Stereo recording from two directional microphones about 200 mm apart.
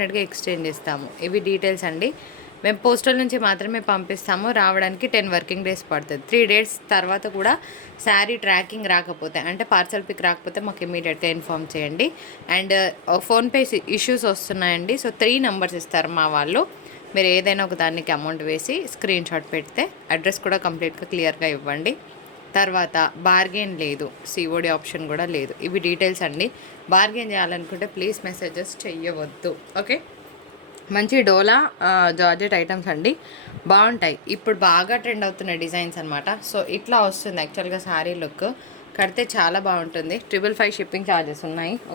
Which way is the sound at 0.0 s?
50° left (ahead or behind).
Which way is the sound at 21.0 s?
45° left (ahead or behind).